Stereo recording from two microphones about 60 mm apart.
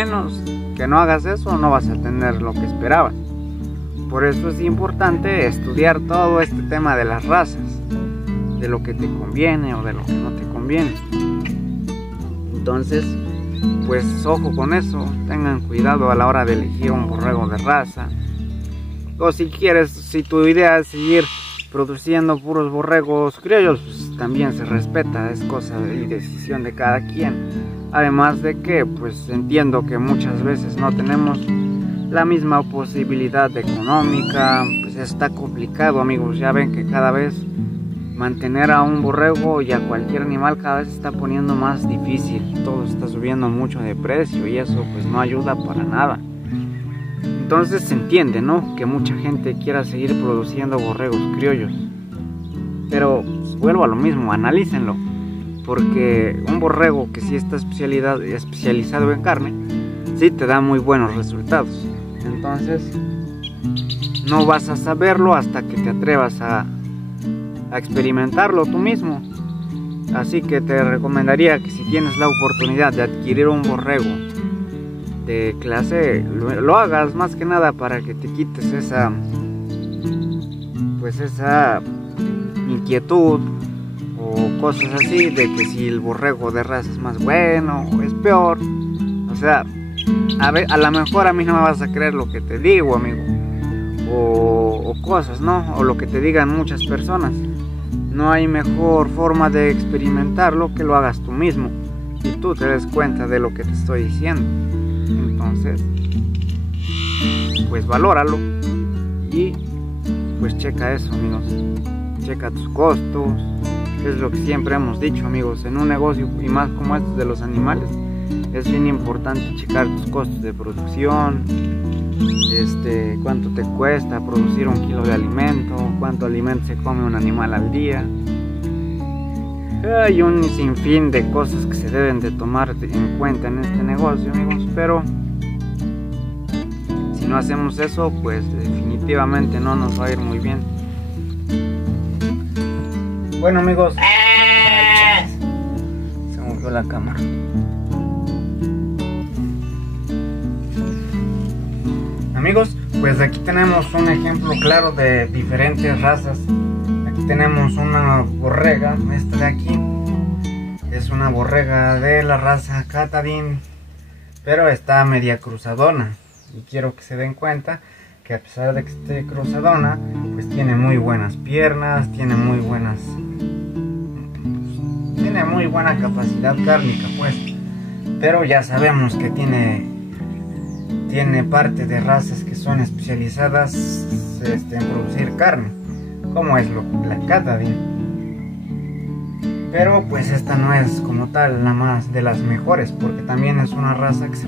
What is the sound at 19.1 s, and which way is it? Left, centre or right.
Speech, centre.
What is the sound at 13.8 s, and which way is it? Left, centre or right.
Speech, centre.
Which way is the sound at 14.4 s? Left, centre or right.
Centre.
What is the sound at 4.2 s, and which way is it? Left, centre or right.
Speech, right.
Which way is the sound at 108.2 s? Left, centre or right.
Centre.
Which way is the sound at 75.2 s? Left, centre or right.
Centre.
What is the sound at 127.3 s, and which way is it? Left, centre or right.
Speech, right.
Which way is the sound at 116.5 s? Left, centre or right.
Centre.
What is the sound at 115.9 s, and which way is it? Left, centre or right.
Speech, centre.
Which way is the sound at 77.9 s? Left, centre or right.
Centre.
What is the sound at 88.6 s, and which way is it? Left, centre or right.
Music, centre.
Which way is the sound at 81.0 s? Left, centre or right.
Centre.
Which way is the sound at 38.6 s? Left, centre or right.
Centre.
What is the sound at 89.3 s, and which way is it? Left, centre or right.
Speech, centre.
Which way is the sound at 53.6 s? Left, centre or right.
Centre.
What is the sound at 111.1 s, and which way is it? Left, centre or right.
Speech, centre.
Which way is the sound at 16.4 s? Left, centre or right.
Centre.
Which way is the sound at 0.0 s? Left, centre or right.
Centre.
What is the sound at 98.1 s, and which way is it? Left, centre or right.
Speech, centre.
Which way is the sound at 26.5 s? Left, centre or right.
Right.